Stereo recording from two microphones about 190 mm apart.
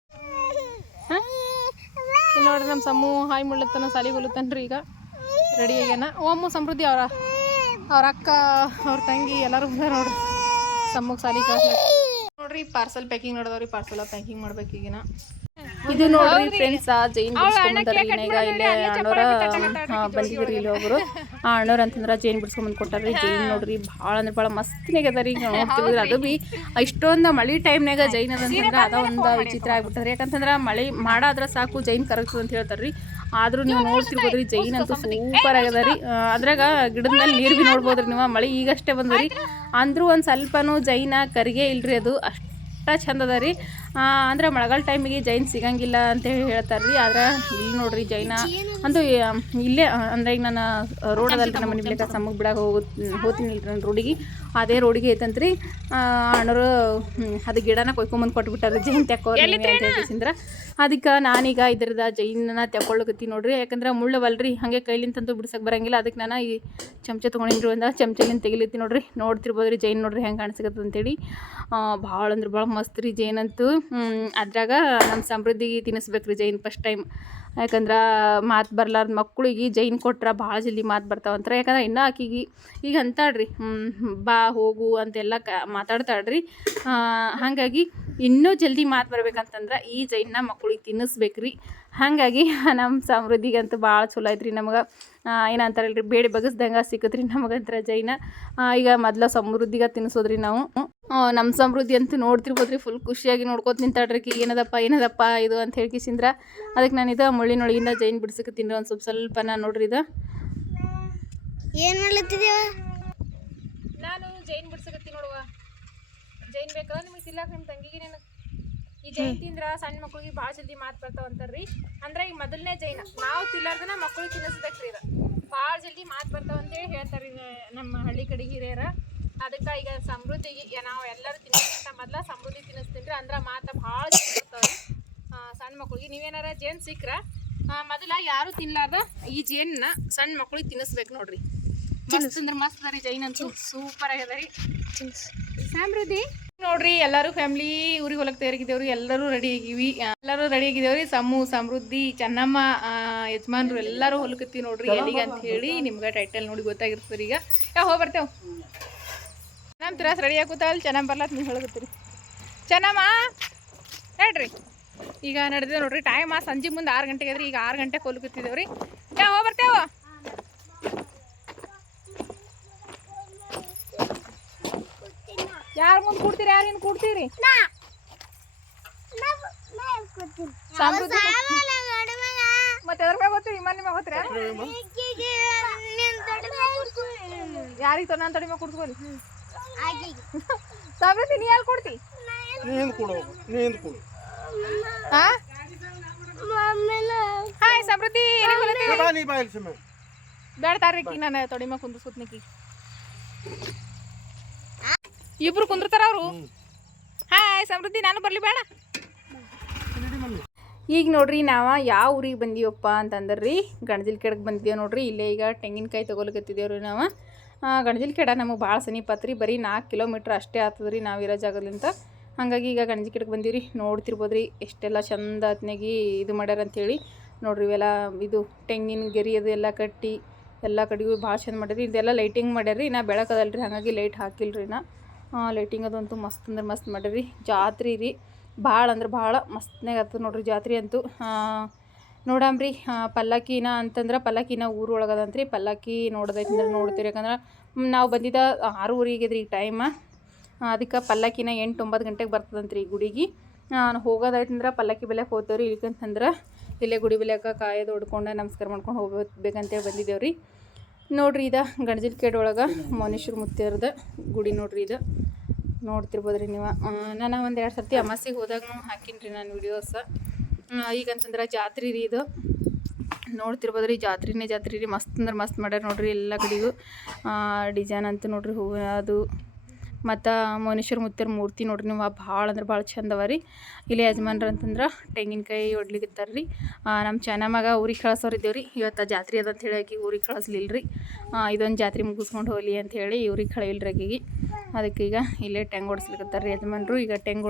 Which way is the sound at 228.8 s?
5° left (ahead or behind).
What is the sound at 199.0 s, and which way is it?
A man's voice, 15° right (ahead or behind).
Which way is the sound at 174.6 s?
25° left (ahead or behind).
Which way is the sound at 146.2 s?
Centre (ahead or behind).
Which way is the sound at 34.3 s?
10° left (ahead or behind).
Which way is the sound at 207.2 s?
5° right (ahead or behind).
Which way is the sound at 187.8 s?
15° left (ahead or behind).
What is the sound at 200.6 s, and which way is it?
Speech, 5° left (ahead or behind).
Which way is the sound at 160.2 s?
Centre (ahead or behind).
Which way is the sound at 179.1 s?
5° left (ahead or behind).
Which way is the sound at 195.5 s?
60° right (ahead or behind).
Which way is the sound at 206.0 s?
5° right (ahead or behind).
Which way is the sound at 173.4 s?
10° left (ahead or behind).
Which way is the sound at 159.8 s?
Centre (ahead or behind).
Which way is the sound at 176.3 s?
55° left (ahead or behind).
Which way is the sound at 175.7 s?
50° left (ahead or behind).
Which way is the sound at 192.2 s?
5° right (ahead or behind).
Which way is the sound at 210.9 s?
5° left (ahead or behind).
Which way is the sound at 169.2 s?
Centre (ahead or behind).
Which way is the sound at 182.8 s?
15° left (ahead or behind).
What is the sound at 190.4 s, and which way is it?
Speech, 15° left (ahead or behind).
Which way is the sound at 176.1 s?
35° left (ahead or behind).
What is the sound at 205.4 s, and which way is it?
Speech, 5° right (ahead or behind).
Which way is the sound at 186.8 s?
5° right (ahead or behind).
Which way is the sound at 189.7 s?
5° left (ahead or behind).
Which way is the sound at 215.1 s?
15° left (ahead or behind).